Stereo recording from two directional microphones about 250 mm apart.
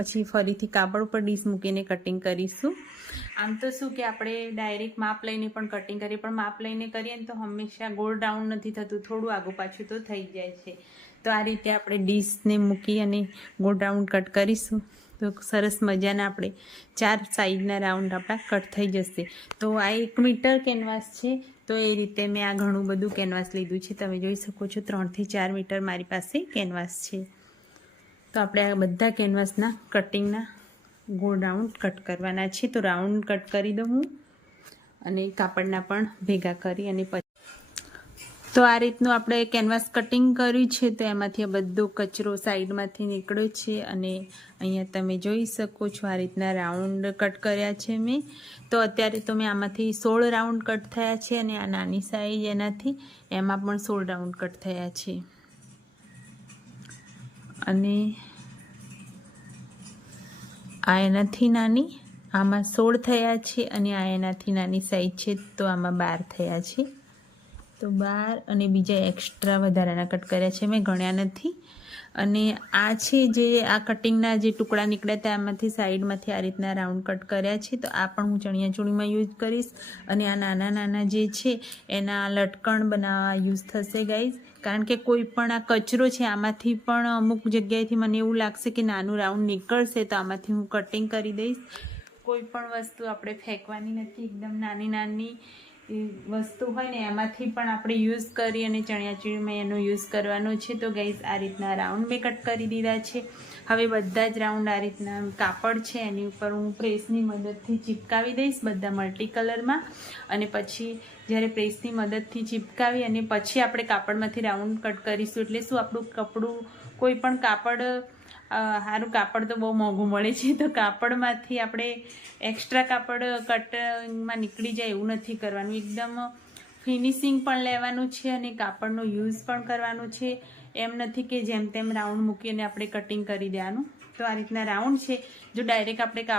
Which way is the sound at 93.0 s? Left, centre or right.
Centre.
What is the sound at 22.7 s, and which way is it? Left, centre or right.
A woman's voice, centre.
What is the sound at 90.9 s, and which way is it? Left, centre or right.
A woman's voice, centre.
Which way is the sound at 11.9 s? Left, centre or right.
Centre.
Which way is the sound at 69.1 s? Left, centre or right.
Left.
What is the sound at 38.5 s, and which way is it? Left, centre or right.
A woman's voice, centre.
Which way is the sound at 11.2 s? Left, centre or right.
Centre.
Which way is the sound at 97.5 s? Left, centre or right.
Centre.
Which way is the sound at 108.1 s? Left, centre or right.
Centre.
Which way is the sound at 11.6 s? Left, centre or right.
Left.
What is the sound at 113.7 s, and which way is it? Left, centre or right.
A woman's voice, centre.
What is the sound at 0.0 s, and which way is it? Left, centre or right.
A woman's voice, centre.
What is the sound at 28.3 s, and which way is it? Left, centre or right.
A woman's voice, centre.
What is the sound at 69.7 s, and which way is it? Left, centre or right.
Speech, centre.